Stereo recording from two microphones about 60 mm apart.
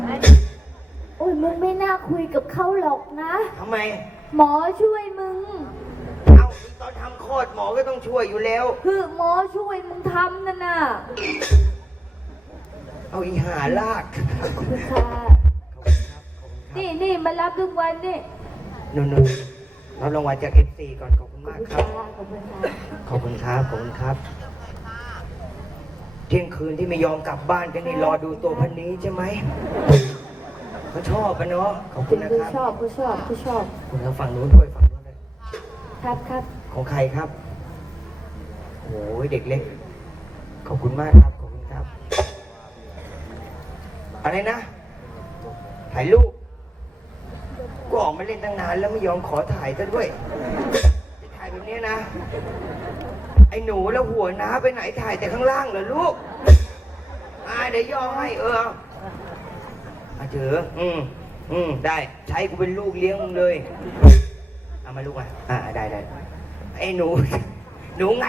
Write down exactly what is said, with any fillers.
โอ้ยมึงไม่น่าคุยกับเขาหรอกนะทำไมหมอช่วยมึงเอาตอนทำคลอดหมอก็ต้องช่วยอยู่แล้วคือหมอช่วยมึงทำนั่นน่ะเอาอีหาลากขอบคุณค่ะนี่นี่มารับทุกวันนี่นู่นนู่นรับรางวัลจากเอฟซีก่อนขอบคุณมากครับขอบคุณครับขอบคุณครับขอบคุณครับเที่ยงคืนที่ไม่ยอมกลับบ้านกันนี่รอดูตัวพันนี้ใช่ไหมเขาชอบกันเนาะขอบคุณนะครับชอบเขาชอบเขาชอบคุณทางฝั่งนู้นด้วยฝั่งนู้นเลยครับครับของใครครับโอ้ยเด็กเล็กขอบคุณมากครับขอบคุณครับอะไรนะถ่ายรูปก็ออกมาเล่นตั้งนานแล้วไม่ยอมขอถ่ายซะด้วยถ่ายแบบนี้นะไอ้หนูแล้วหัวน้าไปไหนถ่ายแต่ข้างล่างเหรอลูกอ่าเดี๋ยวยอมให้เออมาเถอะอืมอืมได้ใช้กูเป็นลูกเลี้ยงมึงเลยเอามาลูกอ่ะอ่าได้ได้ไอ้หนูหนูงัด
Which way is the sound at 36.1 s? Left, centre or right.
Centre.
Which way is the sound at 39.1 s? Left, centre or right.
Centre.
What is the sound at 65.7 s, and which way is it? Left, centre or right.
A man's voice, centre.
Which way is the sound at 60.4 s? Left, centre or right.
Left.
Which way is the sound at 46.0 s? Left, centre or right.
Centre.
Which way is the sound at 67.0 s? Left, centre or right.
Centre.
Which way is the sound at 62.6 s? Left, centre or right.
Left.